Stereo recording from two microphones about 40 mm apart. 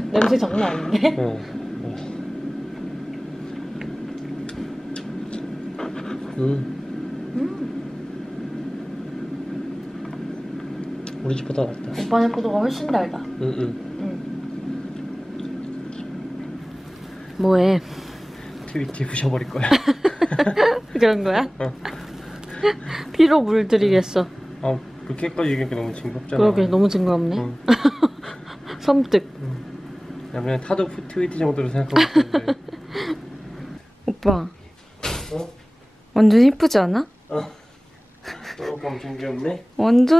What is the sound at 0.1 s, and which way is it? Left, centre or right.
Speech, centre.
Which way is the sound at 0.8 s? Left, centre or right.
Centre.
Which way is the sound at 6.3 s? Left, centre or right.
Left.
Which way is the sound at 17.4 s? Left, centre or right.
Centre.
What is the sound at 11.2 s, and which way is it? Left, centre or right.
Speech, left.